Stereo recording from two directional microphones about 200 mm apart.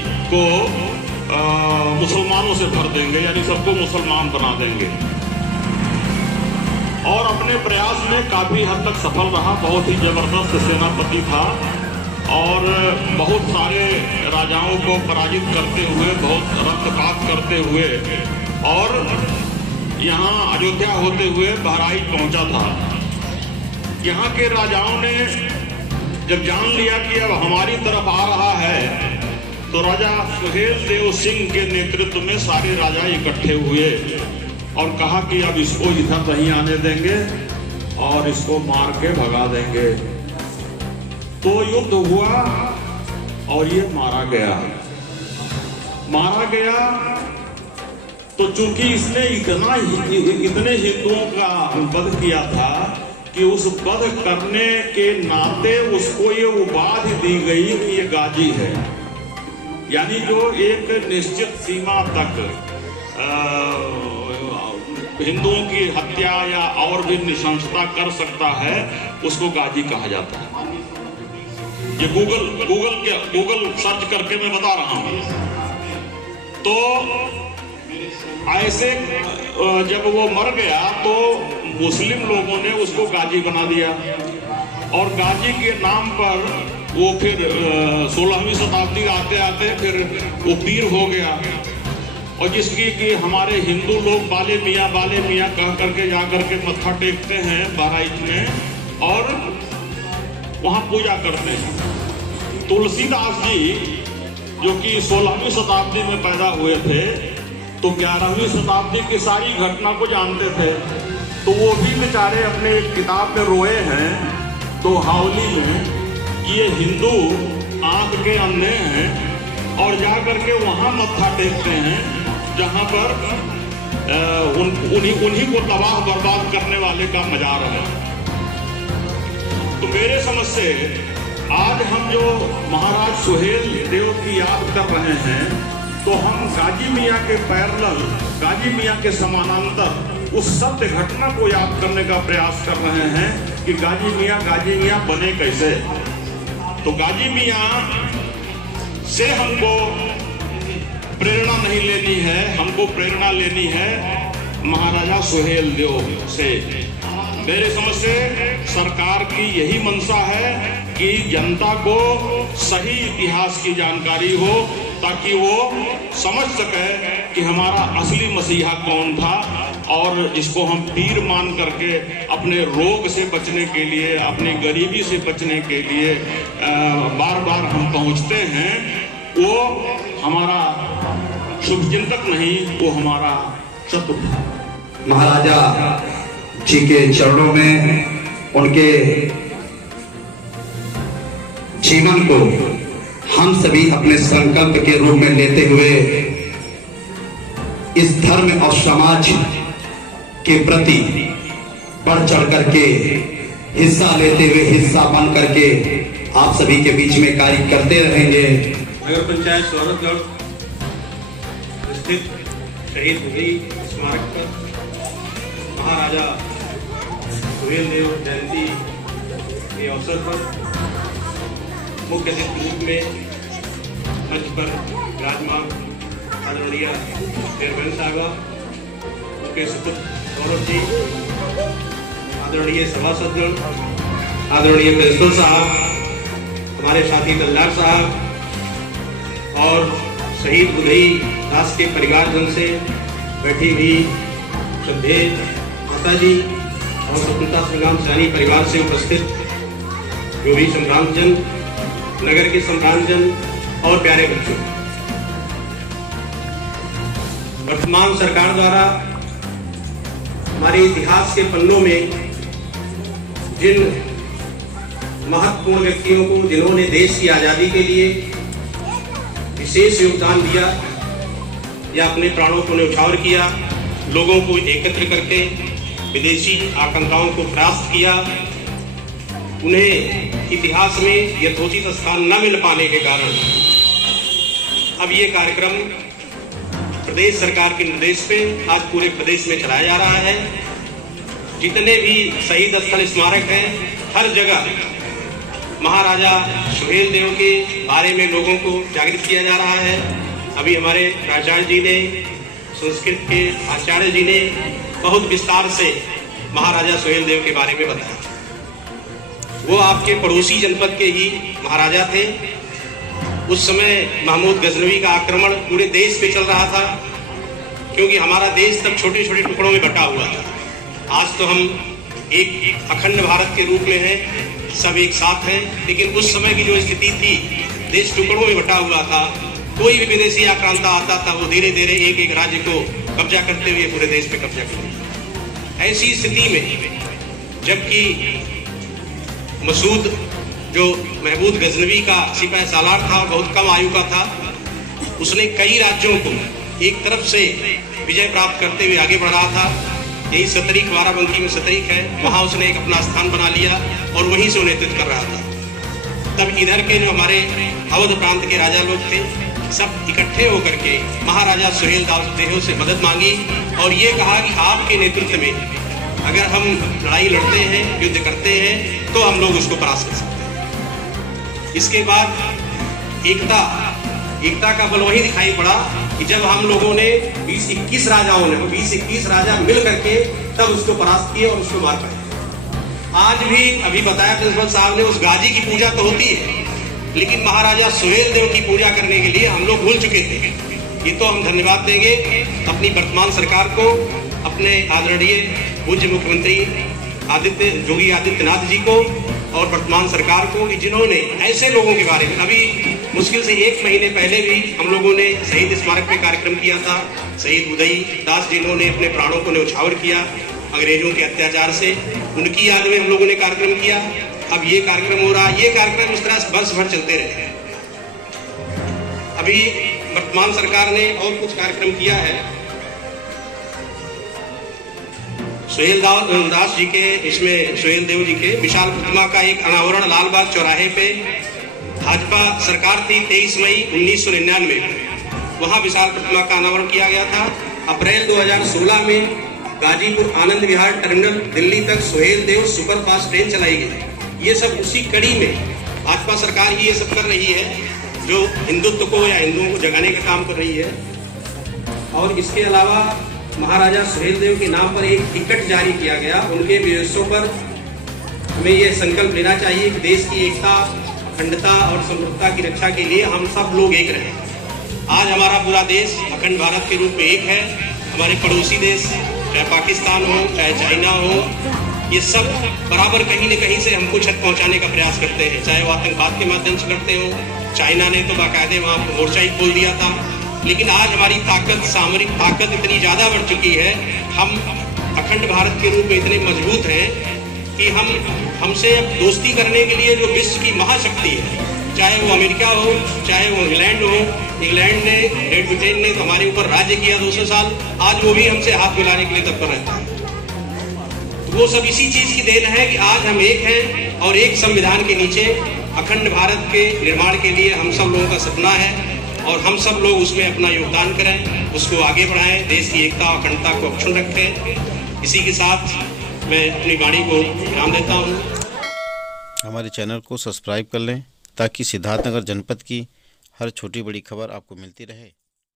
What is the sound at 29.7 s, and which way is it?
Speech, 55° left (ahead or behind).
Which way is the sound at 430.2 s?
45° left (ahead or behind).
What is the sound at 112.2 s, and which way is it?
A man's voice, 20° left (ahead or behind).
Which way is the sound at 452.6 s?
40° left (ahead or behind).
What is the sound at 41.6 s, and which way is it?
Speech, 40° left (ahead or behind).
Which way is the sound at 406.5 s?
45° left (ahead or behind).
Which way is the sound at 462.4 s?
45° left (ahead or behind).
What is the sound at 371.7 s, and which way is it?
Speech, 45° left (ahead or behind).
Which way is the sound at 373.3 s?
50° left (ahead or behind).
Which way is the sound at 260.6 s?
50° left (ahead or behind).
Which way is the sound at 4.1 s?
35° left (ahead or behind).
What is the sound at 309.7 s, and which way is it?
Speech, 50° left (ahead or behind).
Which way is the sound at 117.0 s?
35° left (ahead or behind).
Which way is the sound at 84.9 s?
45° left (ahead or behind).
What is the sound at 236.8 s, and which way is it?
A man's voice, 50° left (ahead or behind).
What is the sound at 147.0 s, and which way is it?
Music, 45° left (ahead or behind).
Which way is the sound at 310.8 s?
45° left (ahead or behind).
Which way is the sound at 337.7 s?
50° left (ahead or behind).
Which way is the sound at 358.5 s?
45° left (ahead or behind).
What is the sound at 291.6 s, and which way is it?
Speech, 40° left (ahead or behind).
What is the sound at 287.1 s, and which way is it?
Speech, 40° left (ahead or behind).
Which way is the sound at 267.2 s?
50° left (ahead or behind).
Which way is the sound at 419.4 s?
50° left (ahead or behind).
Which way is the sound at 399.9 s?
45° left (ahead or behind).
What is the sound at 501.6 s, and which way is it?
Music, 45° left (ahead or behind).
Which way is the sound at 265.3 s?
50° left (ahead or behind).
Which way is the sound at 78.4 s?
45° left (ahead or behind).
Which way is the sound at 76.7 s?
45° left (ahead or behind).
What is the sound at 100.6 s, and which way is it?
Speech, 45° left (ahead or behind).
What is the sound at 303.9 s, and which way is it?
Speech, 45° left (ahead or behind).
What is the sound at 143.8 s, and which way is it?
Music, 50° left (ahead or behind).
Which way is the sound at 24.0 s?
50° left (ahead or behind).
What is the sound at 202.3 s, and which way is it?
A man's voice, 45° left (ahead or behind).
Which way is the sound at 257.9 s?
45° left (ahead or behind).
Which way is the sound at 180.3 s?
50° left (ahead or behind).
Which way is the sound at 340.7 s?
45° left (ahead or behind).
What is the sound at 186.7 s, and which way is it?
A man's voice, 40° left (ahead or behind).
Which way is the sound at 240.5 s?
50° left (ahead or behind).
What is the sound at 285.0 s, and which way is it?
A man's voice, 45° left (ahead or behind).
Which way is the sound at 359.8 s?
45° left (ahead or behind).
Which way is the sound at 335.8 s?
45° left (ahead or behind).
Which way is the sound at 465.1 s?
45° left (ahead or behind).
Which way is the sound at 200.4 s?
40° left (ahead or behind).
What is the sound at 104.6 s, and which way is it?
A man's voice, 40° left (ahead or behind).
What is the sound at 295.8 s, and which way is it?
Speech, 45° left (ahead or behind).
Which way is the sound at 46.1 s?
40° left (ahead or behind).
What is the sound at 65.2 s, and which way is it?
Speech, 45° left (ahead or behind).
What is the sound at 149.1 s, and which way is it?
Music, 45° left (ahead or behind).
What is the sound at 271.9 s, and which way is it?
A man's voice, 45° left (ahead or behind).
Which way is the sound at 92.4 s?
50° left (ahead or behind).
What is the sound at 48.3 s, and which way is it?
A man's voice, 40° left (ahead or behind).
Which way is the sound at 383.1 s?
45° left (ahead or behind).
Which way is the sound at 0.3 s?
55° left (ahead or behind).